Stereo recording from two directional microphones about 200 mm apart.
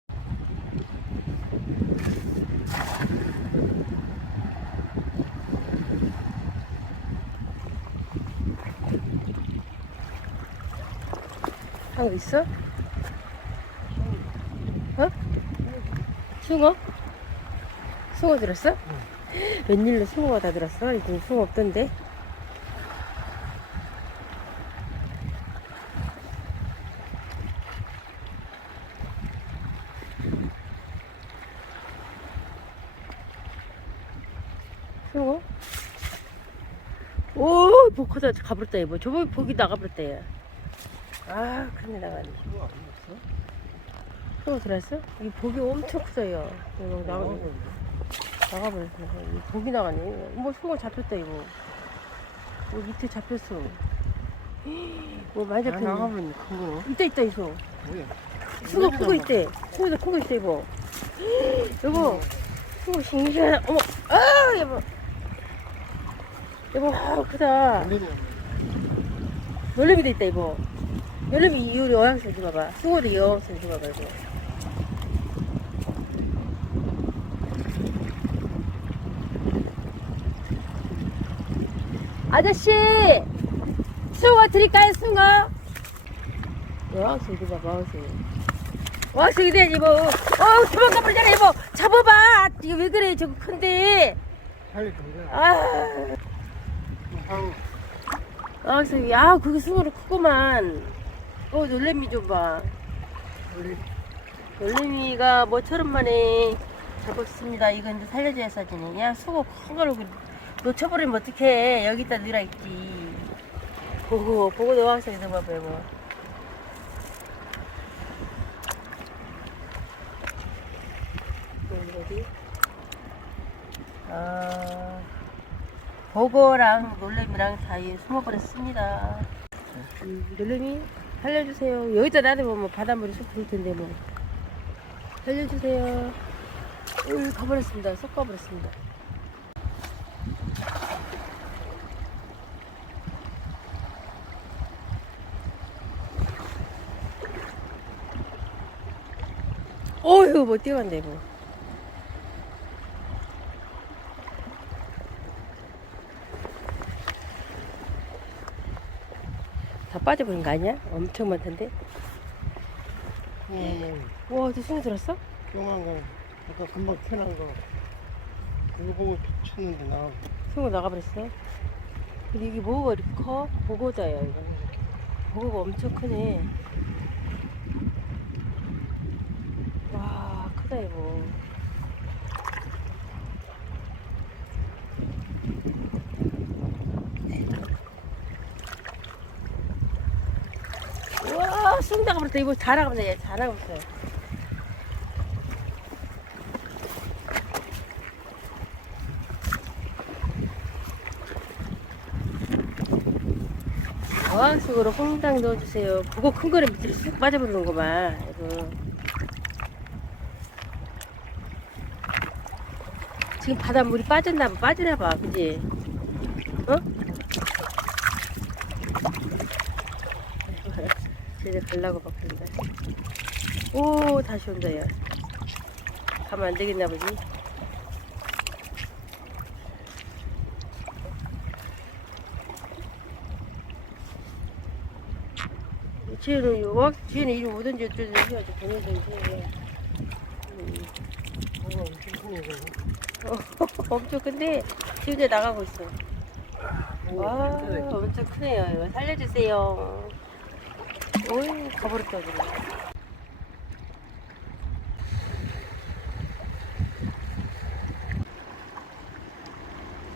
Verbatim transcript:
하고 있어? 어? 숭어? 숭어 들었어? 응. 웬일로 숭어가 다 들었어? 이제 숭어 없던데? 숭어? 오, 뭐 커다 가버렸다, 얘. 뭐, 저번에 보기 나가버렸다, 얘. 아, 큰일 나가네. 숭어 안 들었어? 숭어 들었어? 이 복이 엄청 크어요. 이거 나가, 나가버렸어. 이 복이 나가네. 뭐, 숭어 잡혔다, 이거. 뭐, 밑에 잡혔어. 뭐, 많이 잡혔네. 아, 나가버렸네, 큰 거. 있다, 있다, 이거. 뭐야? 숭어 큰 거 있대. 숭어도 큰 거 있어, 이거. 여보, 숭어 싱싱하다. 어머, 아, 여보. 여보, 아, 크다. 놀래미도 있다, 이거. 여름이 이 어항선 좀 봐봐. 숭어도 이 어항선 좀 봐봐, 이거. 아저씨! 숭어 드릴까요, 숭어? 어항선 좀 봐봐, 어항선. 어항선 이래, 이거. 어, 도망가 버리잖아, 이거. 잡아봐! 이거 왜 그래, 저거 큰데. 빨리 그래. 아. 어항선, 야, 그게 숭어로 크구만. 어, 놀래미 좀 봐. 놀래미가 뭐처럼 만에 잡았습니다. 이건 이제 살려줘야 사진이. 야, 숭어 큰 거를 놓쳐버리면 어떡해. 여기다 넣으라 있지. 보고, 보고 넣어서 이거 봐봐, 이거. 어디? 아, 보고랑 놀래미랑 다 숨어버렸습니다. 음, 놀래미? 살려주세요. 여기다 놔두면 뭐 바닷물이 쏙 들을 텐데 뭐. 살려주세요. 울 가버렸습니다. 쏙 가버렸습니다. 어휴, 못 뛰어간대 뭐. 다 빠져버린 거 아니야? 엄청 많던데? 음. 와, 너 숭어 들었어? 조그만 거, 아까 금방 켜난 거. 이거 보고 쳤는데 나. 숭어 나가버렸어? 근데 이게 뭐가 이렇게 커? 보고자야, 이거. 보고가 엄청 크네. 와, 크다, 이거. 우와, 숭 나가버렸다. 이거 다 나가버렸다. 얘 다 나가버렸어요. 어항속으로 홍당 넣어주세요. 그거 큰 거를 밑으로 쑥 빠져버리는 거 봐. 이거. 지금 바닷물이 빠졌나봐. 빠지나봐. 그지? 어? 이제 갈라고 막 그런다. 오, 다시 온다, 야. 가면 안 되겠나 보지? 쟤는, 요, 쟤는 이리 오든지 어쩌든지 해야지. 보내든지. 음. 어, 엄청 큰데, 지금 이제 나가고 있어. 와, 엄청 크네요. 이거 살려주세요. 오이, 가버렸다, 지금.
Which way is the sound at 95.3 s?
15° left (ahead or behind).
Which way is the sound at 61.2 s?
15° left (ahead or behind).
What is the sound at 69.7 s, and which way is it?
Speech, 15° left (ahead or behind).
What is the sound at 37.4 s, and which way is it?
Speech, 10° left (ahead or behind).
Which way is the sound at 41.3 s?
10° left (ahead or behind).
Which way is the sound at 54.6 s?
15° left (ahead or behind).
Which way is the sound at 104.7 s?
15° left (ahead or behind).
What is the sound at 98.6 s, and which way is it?
Speech, 15° left (ahead or behind).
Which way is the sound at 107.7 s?
10° left (ahead or behind).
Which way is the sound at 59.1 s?
15° left (ahead or behind).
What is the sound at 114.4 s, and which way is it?
Speech, 15° left (ahead or behind).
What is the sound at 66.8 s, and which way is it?
Speech, 10° left (ahead or behind).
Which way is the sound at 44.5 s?
15° left (ahead or behind).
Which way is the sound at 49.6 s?
15° left (ahead or behind).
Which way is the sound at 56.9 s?
15° left (ahead or behind).